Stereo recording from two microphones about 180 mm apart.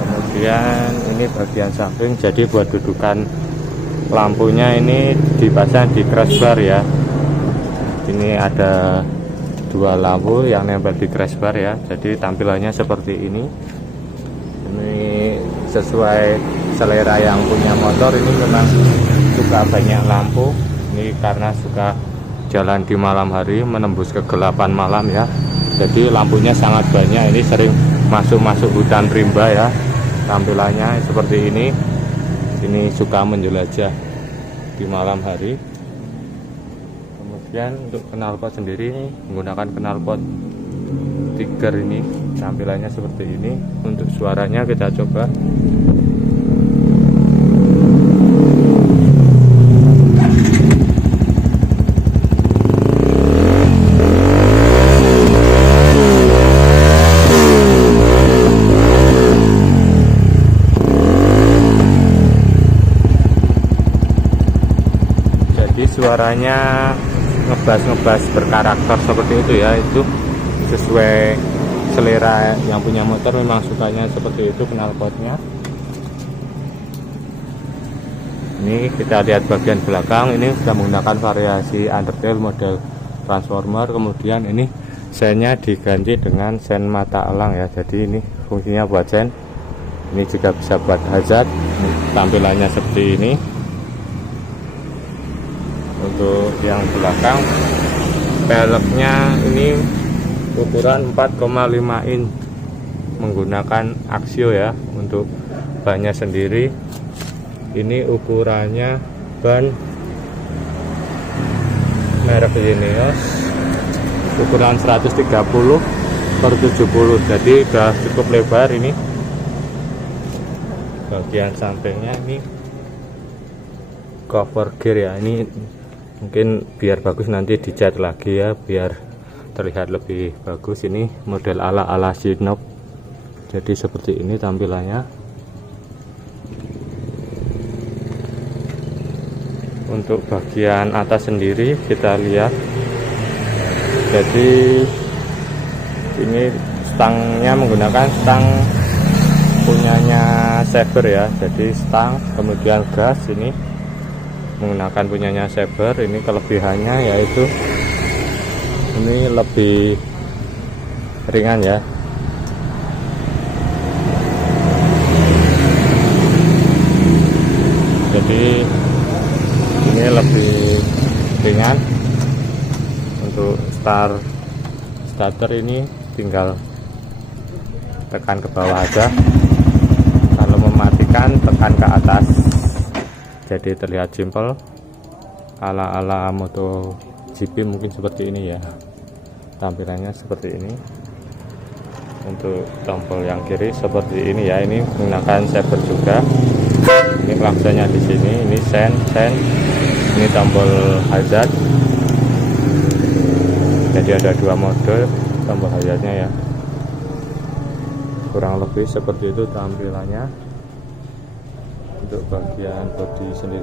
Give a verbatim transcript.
Kemudian ini bagian samping, jadi buat dudukan lampunya ini dipasang di crossbar ya. Ini ada dua lampu yang nempel di crossbar ya, jadi tampilannya seperti ini. Ini sesuai selera yang punya motor, ini memang suka banyak lampu. Ini karena suka jalan di malam hari, menembus kegelapan malam ya, jadi lampunya sangat banyak. Ini sering masuk-masuk hutan rimba ya. Tampilannya seperti ini. Ini suka menjelajah di malam hari. Kemudian untuk knalpot sendiri ini menggunakan knalpot Tiger, ini tampilannya seperti ini. Untuk suaranya kita coba. Suaranya ngebas-ngebas berkarakter seperti itu ya, itu sesuai selera yang punya motor, memang sukanya seperti itu knalpotnya. Ini kita lihat bagian belakang, ini sudah menggunakan variasi undertail model transformer. Kemudian ini sennya diganti dengan sen mata elang ya, jadi ini fungsinya buat sen, ini juga bisa buat hazard. Tampilannya seperti ini. Untuk yang belakang, peleknya ini ukuran empat koma lima in menggunakan aksio ya. Untuk bannya sendiri ini ukurannya ban merek Ineos, ukuran seratus tiga puluh per tujuh puluh, jadi udah cukup lebar. Ini bagian sampingnya ini cover gear ya, ini mungkin biar bagus nanti dicat lagi ya, biar terlihat lebih bagus. Ini model ala-ala Sinop, jadi seperti ini tampilannya. Untuk bagian atas sendiri kita lihat, jadi ini stangnya menggunakan stang punyanya Saber ya, jadi stang kemudian gas ini menggunakan punyanya Saber. Ini kelebihannya yaitu ini lebih ringan ya. Jadi ini lebih ringan. Untuk start starter ini tinggal tekan ke bawah aja. Kalau mematikan tekan ke atas. Jadi terlihat simpel, ala-ala MotoGP mungkin seperti ini ya. Tampilannya seperti ini. Untuk tombol yang kiri seperti ini ya, ini menggunakan Saber juga. Ini klaksonnya di sini, ini sen, sen. Ini tombol hazard. Jadi ada dua mode tombol hazardnya ya. Kurang lebih seperti itu tampilannya. Untuk bagian bodi sendiri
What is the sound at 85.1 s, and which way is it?
Speech, 50° left (ahead or behind).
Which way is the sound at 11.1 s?
Centre (ahead or behind).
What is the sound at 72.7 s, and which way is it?
Speech, 35° left (ahead or behind).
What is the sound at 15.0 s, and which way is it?
Speech, 20° right (ahead or behind).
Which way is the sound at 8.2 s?
15° right (ahead or behind).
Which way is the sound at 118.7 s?
5° right (ahead or behind).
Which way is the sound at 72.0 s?
10° left (ahead or behind).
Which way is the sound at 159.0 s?
25° right (ahead or behind).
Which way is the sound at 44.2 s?
10° left (ahead or behind).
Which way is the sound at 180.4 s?
20° left (ahead or behind).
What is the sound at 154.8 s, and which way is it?
Speech, centre (ahead or behind).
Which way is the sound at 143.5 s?
65° left (ahead or behind).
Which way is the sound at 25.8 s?
30° right (ahead or behind).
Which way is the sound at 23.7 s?
Centre (ahead or behind).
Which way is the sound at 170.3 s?
25° left (ahead or behind).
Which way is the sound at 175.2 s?
30° left (ahead or behind).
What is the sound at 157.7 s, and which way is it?
Vehicle, 60° left (ahead or behind).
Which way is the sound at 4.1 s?
10° right (ahead or behind).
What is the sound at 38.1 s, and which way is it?
A man's voice, 25° right (ahead or behind).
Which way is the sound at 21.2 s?
Centre (ahead or behind).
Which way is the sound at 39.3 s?
Centre (ahead or behind).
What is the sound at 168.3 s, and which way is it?
Speech, 35° right (ahead or behind).